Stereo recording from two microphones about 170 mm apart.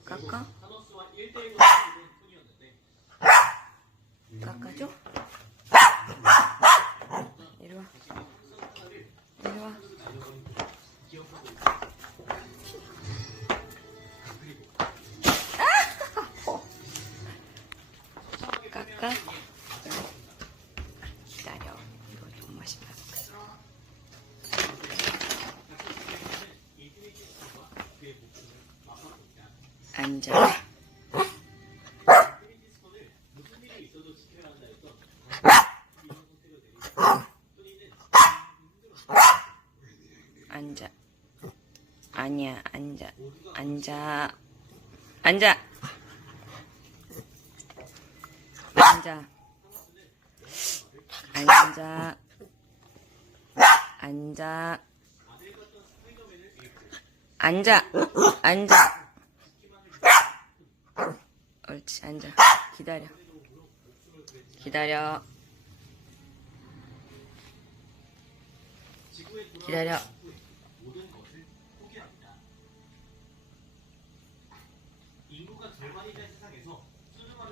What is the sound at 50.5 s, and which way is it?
Dog, centre (ahead or behind).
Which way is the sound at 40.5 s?
5° right (ahead or behind).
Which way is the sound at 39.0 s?
30° left (ahead or behind).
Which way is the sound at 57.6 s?
15° right (ahead or behind).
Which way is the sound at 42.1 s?
5° right (ahead or behind).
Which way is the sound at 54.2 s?
10° right (ahead or behind).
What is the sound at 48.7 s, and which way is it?
Dog, 5° right (ahead or behind).